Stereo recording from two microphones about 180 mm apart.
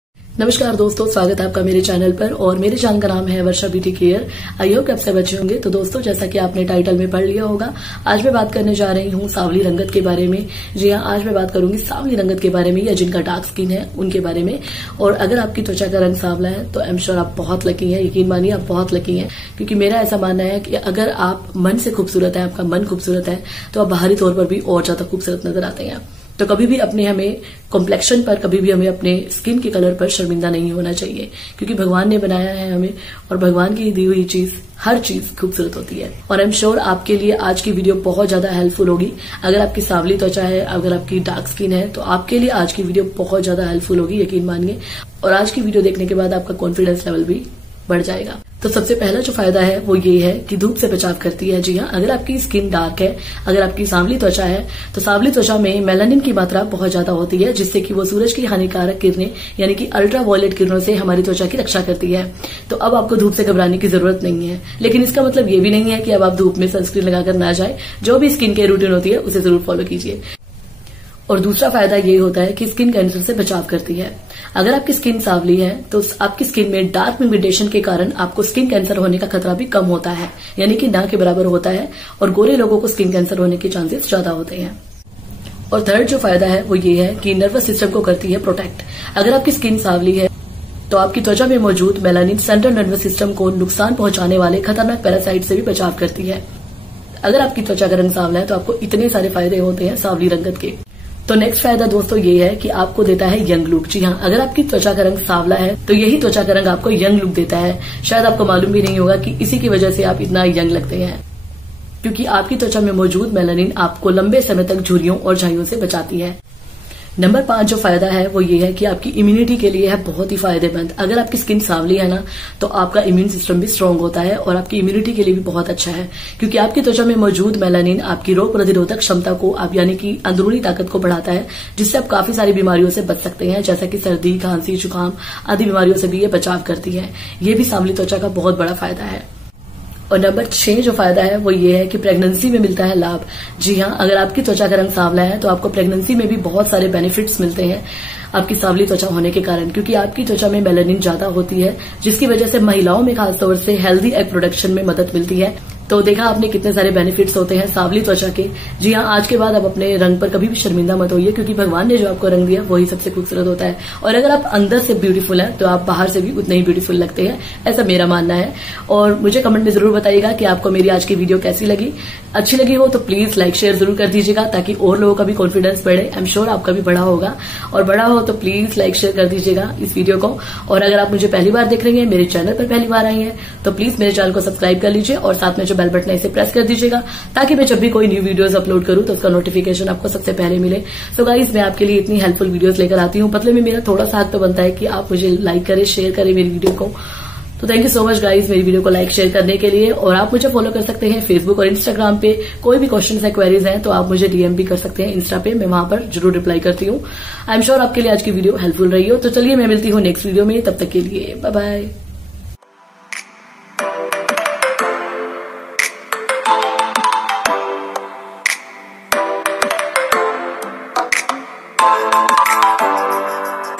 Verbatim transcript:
नमस्कार दोस्तों, स्वागत है आपका मेरे चैनल पर और मेरे चैनल का नाम है वर्षा ब्यूटी केयर। आई होप आप सब अच्छे होंगे। तो दोस्तों, जैसा कि आपने टाइटल में पढ़ लिया होगा, आज मैं बात करने जा रही हूँ सांवली रंगत के बारे में। जी हाँ, आज मैं बात करूंगी सांवली रंगत के बारे में, या जिनका डार्क स्किन है उनके बारे में। और अगर आपकी त्वचा का रंग सांवला है तो आई एम श्योर आप बहुत लकी हैं। यकीन मानिए आप बहुत लकी हैं, क्योंकि मेरा ऐसा मानना है कि अगर आप मन से खूबसूरत है, आपका मन खूबसूरत है, तो आप बाहरी तौर पर भी और ज्यादा खूबसूरत नजर आते हैं। तो कभी भी अपने हमें कॉम्प्लेक्शन पर, कभी भी हमें अपने स्किन के कलर पर शर्मिंदा नहीं होना चाहिए, क्योंकि भगवान ने बनाया है हमें, और भगवान की दी हुई चीज, हर चीज खूबसूरत होती है। और आई एम श्योर आपके लिए आज की वीडियो बहुत ज्यादा हेल्पफुल होगी। अगर आपकी सांवली त्वचा है, अगर आपकी डार्क स्किन है, तो आपके लिए आज की वीडियो बहुत ज्यादा हेल्पफुल होगी, यकीन मानिए। और आज की वीडियो देखने के बाद आपका कॉन्फिडेंस लेवल भी बढ़ जाएगा। तो सबसे पहला जो फायदा है वो ये है कि धूप से बचाव करती है। जी हाँ, अगर आपकी स्किन डार्क है, अगर आपकी सांवली त्वचा है, तो सांवली त्वचा में मेलानिन की मात्रा बहुत ज्यादा होती है, जिससे कि वो सूरज की हानिकारक किरणें यानी कि अल्ट्रा वायलेट किरणों से हमारी त्वचा की रक्षा करती है। तो अब आपको धूप से घबराने की जरूरत नहीं है। लेकिन इसका मतलब ये भी नहीं है कि अब आप धूप में सनस्क्रीन लगाकर ना जाए। जो भी स्किन केयर रूटीन होती है उसे जरूर फॉलो कीजिए। और दूसरा फायदा ये होता है कि स्किन कैंसर से बचाव करती है। अगर आपकी स्किन सांवली है तो आपकी स्किन में डार्क पिगमेंटेशन के कारण आपको स्किन कैंसर होने का खतरा भी कम होता है, यानी कि ना के बराबर होता है। और गोरे लोगों को स्किन कैंसर होने के चांसेस ज्यादा होते हैं। और थर्ड जो फायदा है वो ये है कि नर्वस सिस्टम को करती है प्रोटेक्ट। अगर आपकी स्किन सांवली है तो आपकी त्वचा में मौजूद मेलानिन सेंट्रल नर्वस सिस्टम को नुकसान पहुंचाने वाले खतरनाक पैरासाइट से भी बचाव करती है। अगर आपकी त्वचा का रंग सांवला है तो आपको इतने सारे फायदे होते हैं सांवली रंगत के। तो नेक्स्ट फायदा दोस्तों ये है कि आपको देता है यंग लुक। जी हाँ, अगर आपकी त्वचा का रंग सांवला है तो यही त्वचा का रंग आपको यंग लुक देता है। शायद आपको मालूम भी नहीं होगा कि इसी की वजह से आप इतना यंग लगते हैं, क्योंकि आपकी त्वचा में मौजूद मेलानिन आपको लंबे समय तक झुर्रियों और झाइयों से बचाती है। नंबर पांच जो फायदा है वो ये है कि आपकी इम्यूनिटी के लिए है बहुत ही फायदेमंद। अगर आपकी स्किन सांवली है ना, तो आपका इम्यून सिस्टम भी स्ट्रांग होता है और आपकी इम्यूनिटी के लिए भी बहुत अच्छा है, क्योंकि आपकी त्वचा में मौजूद मेलानिन आपकी रोग प्रतिरोधक क्षमता को, आप यानी कि अंदरूनी ताकत को बढ़ाता है, जिससे आप काफी सारी बीमारियों से बच सकते हैं, जैसा कि सर्दी, खांसी, जुकाम आदि बीमारियों से भी ये बचाव करती है। ये भी सांवली त्वचा का बहुत बड़ा फायदा है। और नंबर छह जो फायदा है वो ये है कि प्रेगनेंसी में मिलता है लाभ। जी हाँ, अगर आपकी त्वचा का रंग सांवला है तो आपको प्रेगनेंसी में भी बहुत सारे बेनिफिट्स मिलते हैं आपकी सांवली त्वचा होने के कारण, क्योंकि आपकी त्वचा में मेलानिन ज्यादा होती है, जिसकी वजह से महिलाओं में खासतौर से हेल्दी एग प्रोडक्शन में मदद मिलती है। तो देखा आपने कितने सारे बेनिफिट्स होते हैं सांवली त्वचा के। जी हाँ, आज के बाद आप अपने रंग पर कभी भी शर्मिंदा मत होइए, क्योंकि भगवान ने जो आपको रंग दिया वही सबसे खूबसूरत होता है। और अगर आप अंदर से ब्यूटीफुल हैं तो आप बाहर से भी उतने ही ब्यूटीफुल लगते हैं, ऐसा मेरा मानना है। और मुझे कमेंट में जरूर बताइएगा कि आपको मेरी आज की वीडियो कैसी लगी। अच्छी लगी हो तो प्लीज लाइक शेयर जरूर कर दीजिएगा, ताकि और लोगों का भी कॉन्फिडेंस बढ़े। आई एम श्योर आपका भी बढ़ा होगा, और बढ़ा हो तो प्लीज लाइक शेयर कर दीजिएगा इस वीडियो को। और अगर आप मुझे पहली बार देख रही हैं, मेरे चैनल पर पहली बार आई हैं, तो प्लीज मेरे चैनल को सब्सक्राइब कर लीजिए और साथ में जो बेल बटन है इसे प्रेस कर दीजिएगा, ताकि मैं जब भी कोई न्यू वीडियोस अपलोड करूं तो उसका नोटिफिकेशन आपको सबसे पहले मिले। सो गाइस, मैं आपके लिए इतनी हेल्पफुल वीडियोस लेकर आती हूं, बदले में मेरा थोड़ा सा हक तो बनता है कि आप मुझे लाइक करें, शेयर करें मेरी वीडियो को। तो thank you so much guys मेरी वीडियो को लाइक शेयर करने के लिए। और आप मुझे फॉलो कर सकते हैं फेसबुक और इंस्टाग्राम पे। कोई भी क्वेश्चन है, क्वेरीज हैं, तो आप मुझे डीएम भी कर सकते हैं इंस्टा पे, मैं वहां पर जरूर रिप्लाई करती हूँ। आई एम श्योर आपके लिए आज की वीडियो हेल्पफुल रही हो। तो चलिए मैं मिलती हूँ नेक्स्ट वीडियो में, तब तक के लिए बाय बाय।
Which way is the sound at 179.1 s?
10° right (ahead or behind).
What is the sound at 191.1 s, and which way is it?
Speech, 10° right (ahead or behind).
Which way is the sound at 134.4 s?
5° right (ahead or behind).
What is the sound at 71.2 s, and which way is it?
A woman's voice, 10° right (ahead or behind).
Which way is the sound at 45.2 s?
5° right (ahead or behind).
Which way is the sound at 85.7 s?
5° right (ahead or behind).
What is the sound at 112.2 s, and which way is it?
A woman's voice, 5° right (ahead or behind).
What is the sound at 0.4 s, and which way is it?
Speech, 5° right (ahead or behind).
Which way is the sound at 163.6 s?
5° right (ahead or behind).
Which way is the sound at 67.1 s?
5° right (ahead or behind).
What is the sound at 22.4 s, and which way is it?
Speech, centre (ahead or behind).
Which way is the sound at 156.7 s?
10° right (ahead or behind).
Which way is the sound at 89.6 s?
5° right (ahead or behind).